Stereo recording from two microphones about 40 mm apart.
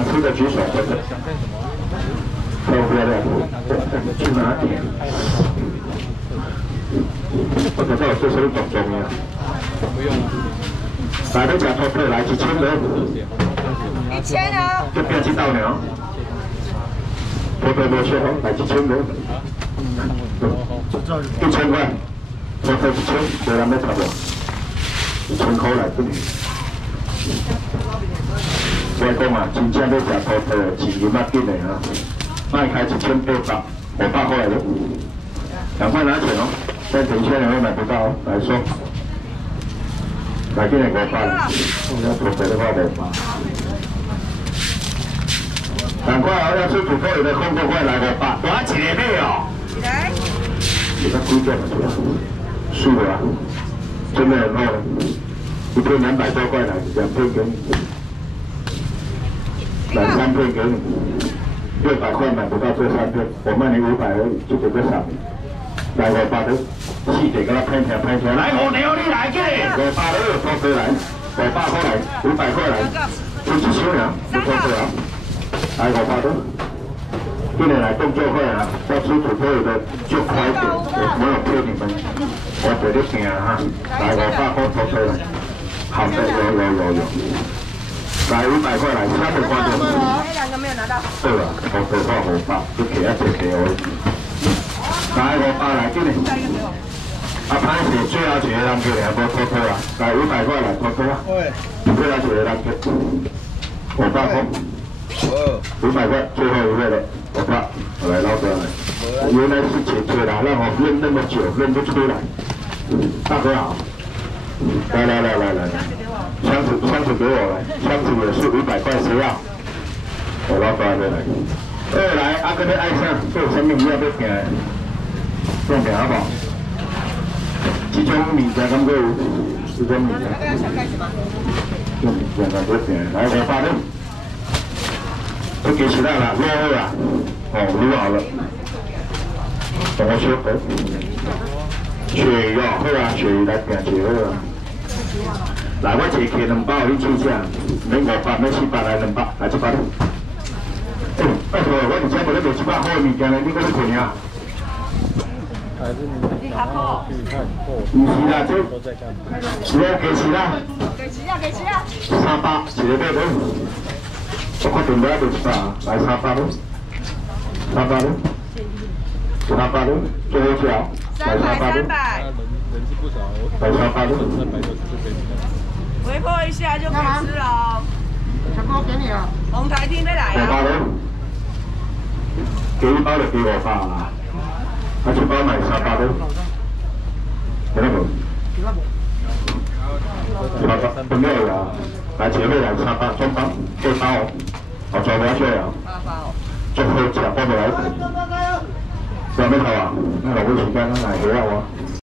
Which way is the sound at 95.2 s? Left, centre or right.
Right.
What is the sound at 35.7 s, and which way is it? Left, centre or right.
Speech, right.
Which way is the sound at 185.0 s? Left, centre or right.
Right.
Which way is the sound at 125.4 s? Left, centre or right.
Centre.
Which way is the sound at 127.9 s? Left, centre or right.
Right.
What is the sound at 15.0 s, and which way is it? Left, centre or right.
Speech, right.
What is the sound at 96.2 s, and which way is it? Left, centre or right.
Speech, centre.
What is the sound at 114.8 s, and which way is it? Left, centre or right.
Speech, centre.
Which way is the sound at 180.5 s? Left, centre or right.
Right.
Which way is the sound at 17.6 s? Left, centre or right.
Right.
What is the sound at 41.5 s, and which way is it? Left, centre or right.
Speech, centre.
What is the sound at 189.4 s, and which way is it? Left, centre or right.
Vehicle, right.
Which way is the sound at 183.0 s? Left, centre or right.
Right.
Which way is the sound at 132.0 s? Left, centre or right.
Right.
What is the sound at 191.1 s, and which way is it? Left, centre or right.
A man's voice, right.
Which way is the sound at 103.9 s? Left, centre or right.
Right.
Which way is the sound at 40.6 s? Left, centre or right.
Right.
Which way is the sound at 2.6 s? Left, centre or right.
Right.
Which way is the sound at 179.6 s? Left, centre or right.
Centre.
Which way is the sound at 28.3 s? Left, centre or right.
Centre.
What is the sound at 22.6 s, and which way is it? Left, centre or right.
Speech, centre.